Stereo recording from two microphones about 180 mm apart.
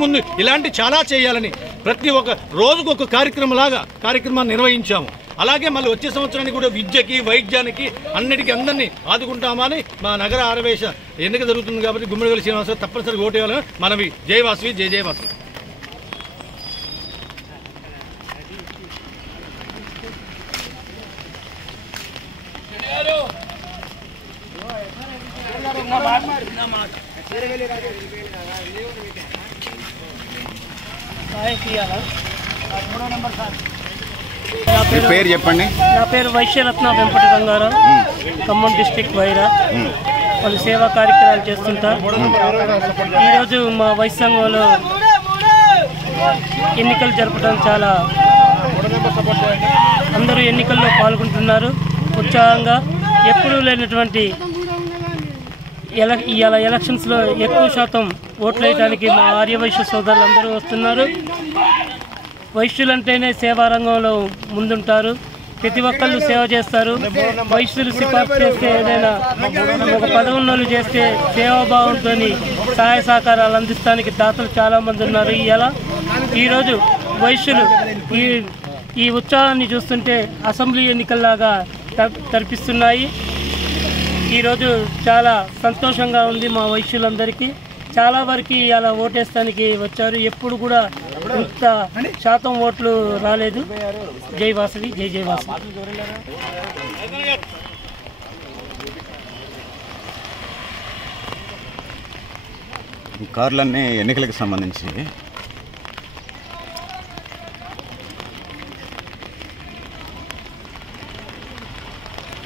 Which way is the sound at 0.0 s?
Centre (ahead or behind).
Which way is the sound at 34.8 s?
5° left (ahead or behind).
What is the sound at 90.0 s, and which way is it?
Speech, 20° right (ahead or behind).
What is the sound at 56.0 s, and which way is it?
Speech, 5° right (ahead or behind).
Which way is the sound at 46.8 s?
5° right (ahead or behind).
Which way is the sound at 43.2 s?
5° right (ahead or behind).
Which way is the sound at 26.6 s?
60° left (ahead or behind).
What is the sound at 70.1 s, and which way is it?
Speech, centre (ahead or behind).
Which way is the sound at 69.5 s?
70° right (ahead or behind).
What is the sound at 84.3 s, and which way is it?
Speech, 5° right (ahead or behind).